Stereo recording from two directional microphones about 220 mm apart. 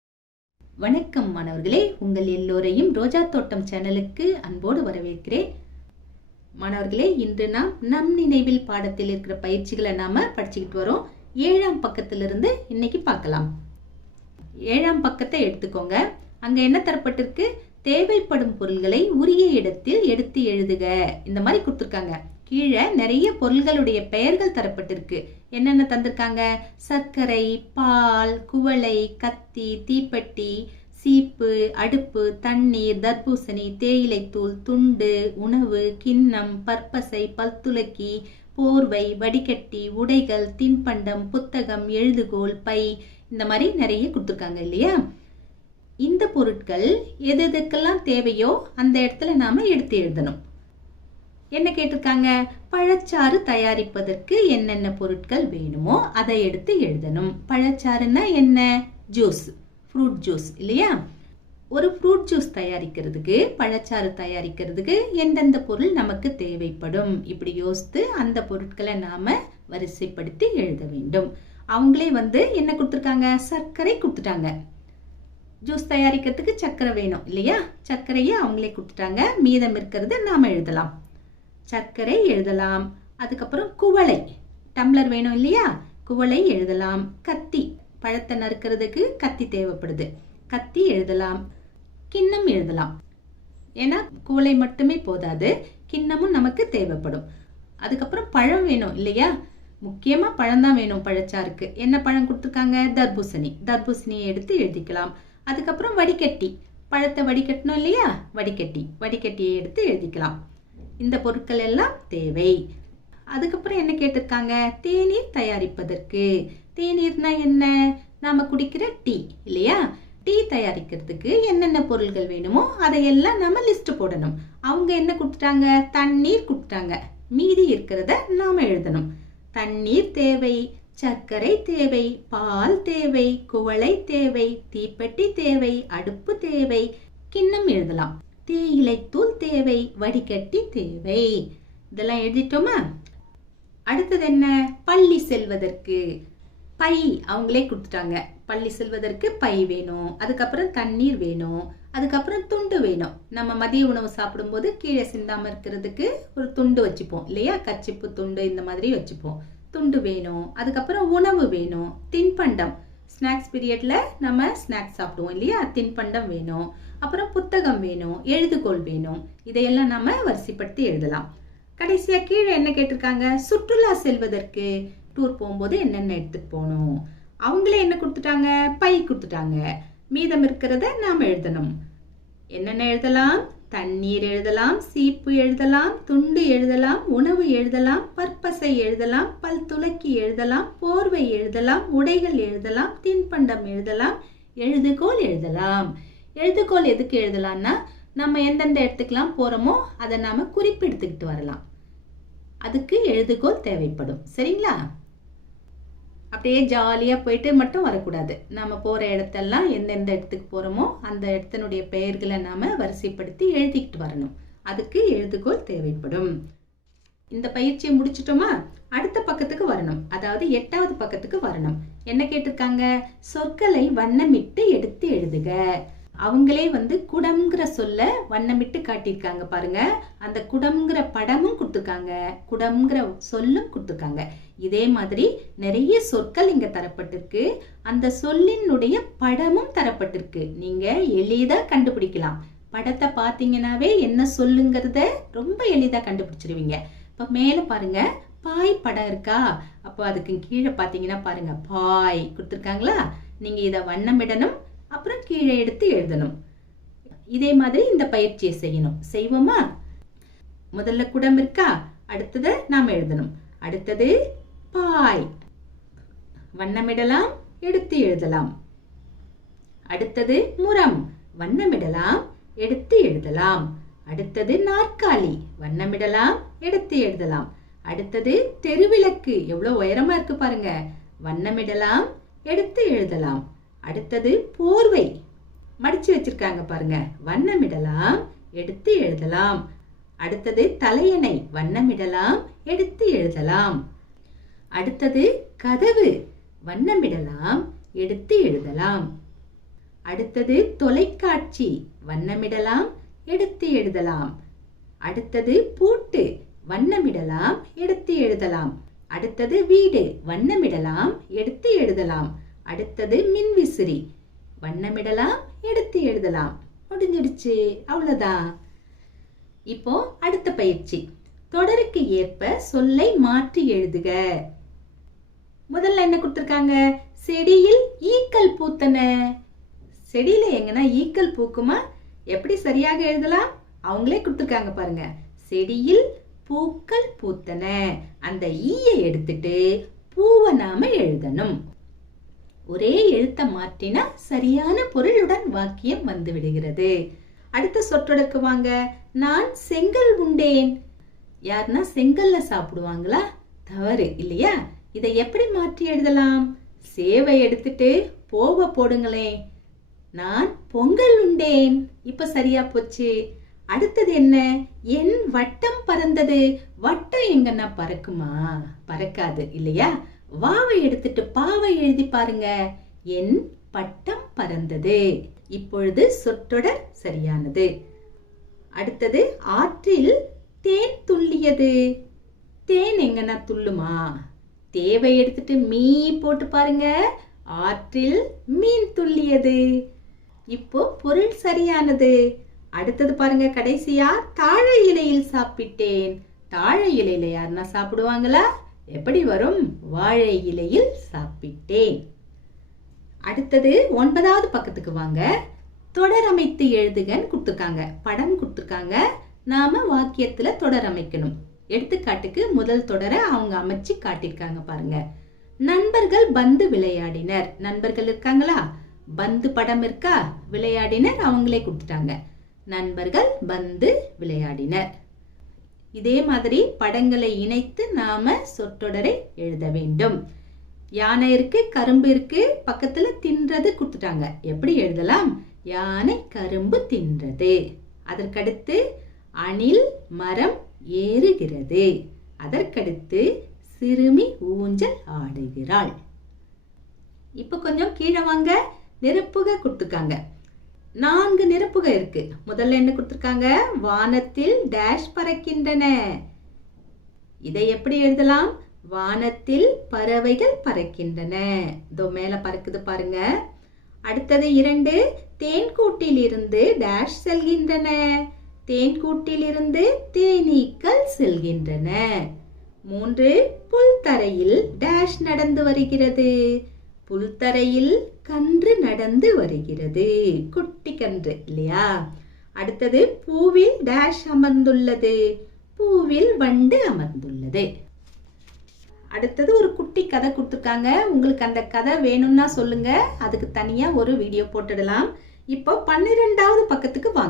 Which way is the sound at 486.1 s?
50° left (ahead or behind).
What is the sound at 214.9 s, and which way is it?
A woman's voice, 50° left (ahead or behind).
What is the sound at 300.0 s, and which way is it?
A woman's voice, 50° left (ahead or behind).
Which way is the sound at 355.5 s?
50° left (ahead or behind).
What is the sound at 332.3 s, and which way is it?
A woman's voice, 50° left (ahead or behind).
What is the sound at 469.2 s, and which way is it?
A child's voice, 50° left (ahead or behind).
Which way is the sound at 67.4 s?
50° left (ahead or behind).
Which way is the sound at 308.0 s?
50° left (ahead or behind).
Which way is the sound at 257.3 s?
50° left (ahead or behind).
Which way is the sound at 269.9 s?
50° left (ahead or behind).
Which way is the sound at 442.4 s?
50° left (ahead or behind).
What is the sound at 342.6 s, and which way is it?
A woman's voice, 50° left (ahead or behind).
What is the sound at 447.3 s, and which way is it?
Speech, 50° left (ahead or behind).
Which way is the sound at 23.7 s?
50° left (ahead or behind).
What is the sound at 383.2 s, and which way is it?
Speech, 50° left (ahead or behind).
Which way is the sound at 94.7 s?
50° left (ahead or behind).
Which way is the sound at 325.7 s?
50° left (ahead or behind).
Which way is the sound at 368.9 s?
50° left (ahead or behind).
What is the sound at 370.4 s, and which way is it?
A woman's voice, 50° left (ahead or behind).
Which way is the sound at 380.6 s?
50° left (ahead or behind).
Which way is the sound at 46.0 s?
50° left (ahead or behind).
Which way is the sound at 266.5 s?
50° left (ahead or behind).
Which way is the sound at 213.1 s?
50° left (ahead or behind).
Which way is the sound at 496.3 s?
50° left (ahead or behind).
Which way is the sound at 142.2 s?
50° left (ahead or behind).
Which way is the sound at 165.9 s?
50° left (ahead or behind).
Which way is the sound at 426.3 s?
50° left (ahead or behind).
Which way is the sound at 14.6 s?
50° left (ahead or behind).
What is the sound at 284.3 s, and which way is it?
A woman's voice, 50° left (ahead or behind).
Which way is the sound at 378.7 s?
50° left (ahead or behind).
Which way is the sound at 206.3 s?
50° left (ahead or behind).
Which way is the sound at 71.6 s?
50° left (ahead or behind).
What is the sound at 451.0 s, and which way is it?
A child's voice, 50° left (ahead or behind).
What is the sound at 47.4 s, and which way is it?
A woman's voice, 50° left (ahead or behind).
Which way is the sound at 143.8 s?
50° left (ahead or behind).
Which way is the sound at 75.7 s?
50° left (ahead or behind).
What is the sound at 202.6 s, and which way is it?
A woman's voice, 50° left (ahead or behind).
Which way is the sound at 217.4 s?
50° left (ahead or behind).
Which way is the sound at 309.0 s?
50° left (ahead or behind).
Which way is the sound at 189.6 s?
50° left (ahead or behind).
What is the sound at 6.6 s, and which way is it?
Speech, 50° left (ahead or behind).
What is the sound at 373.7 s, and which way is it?
A woman's voice, 50° left (ahead or behind).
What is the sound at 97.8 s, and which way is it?
A woman's voice, 50° left (ahead or behind).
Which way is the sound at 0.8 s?
50° left (ahead or behind).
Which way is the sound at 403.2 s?
50° left (ahead or behind).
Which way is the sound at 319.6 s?
50° left (ahead or behind).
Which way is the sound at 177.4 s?
50° left (ahead or behind).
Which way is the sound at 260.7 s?
50° left (ahead or behind).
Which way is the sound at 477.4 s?
50° left (ahead or behind).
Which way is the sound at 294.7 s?
50° left (ahead or behind).